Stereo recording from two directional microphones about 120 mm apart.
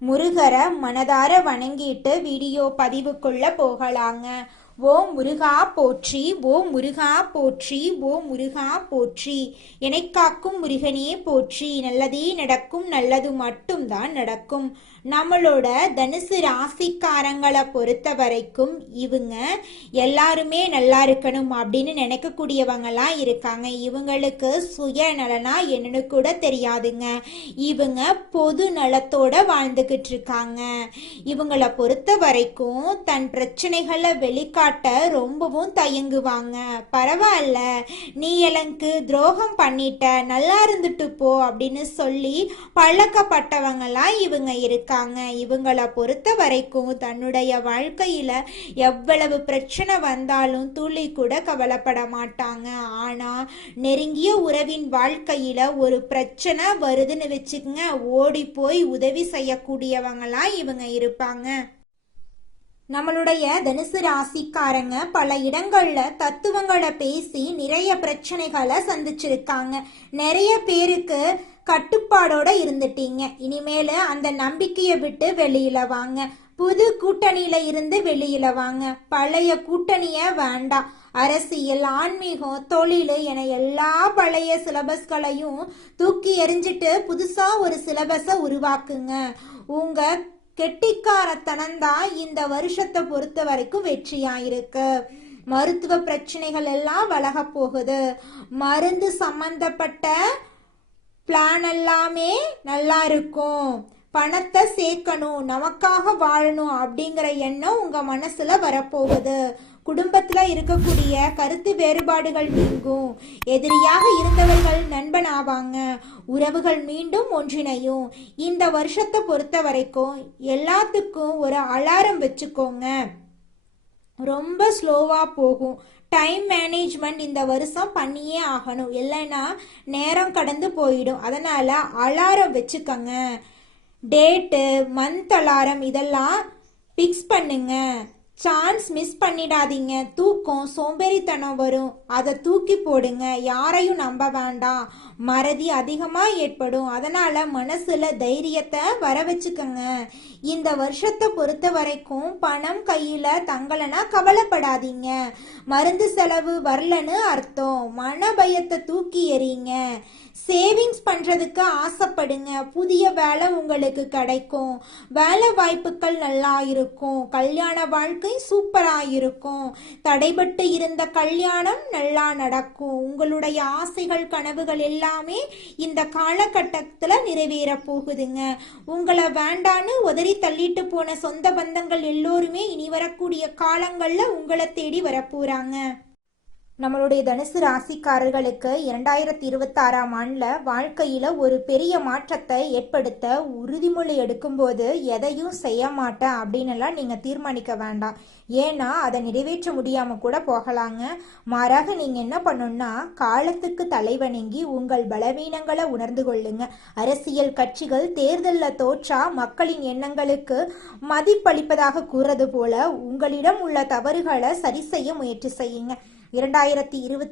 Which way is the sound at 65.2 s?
35° left (ahead or behind).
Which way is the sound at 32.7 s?
50° left (ahead or behind).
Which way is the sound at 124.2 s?
50° left (ahead or behind).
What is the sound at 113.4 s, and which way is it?
A woman's voice, 45° left (ahead or behind).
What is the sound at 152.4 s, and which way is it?
A woman's voice, 35° left (ahead or behind).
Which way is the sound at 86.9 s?
35° left (ahead or behind).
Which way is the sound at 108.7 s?
45° left (ahead or behind).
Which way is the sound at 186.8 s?
35° left (ahead or behind).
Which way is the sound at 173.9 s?
45° left (ahead or behind).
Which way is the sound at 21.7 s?
60° left (ahead or behind).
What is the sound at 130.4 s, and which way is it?
A woman's voice, 45° left (ahead or behind).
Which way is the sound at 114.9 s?
45° left (ahead or behind).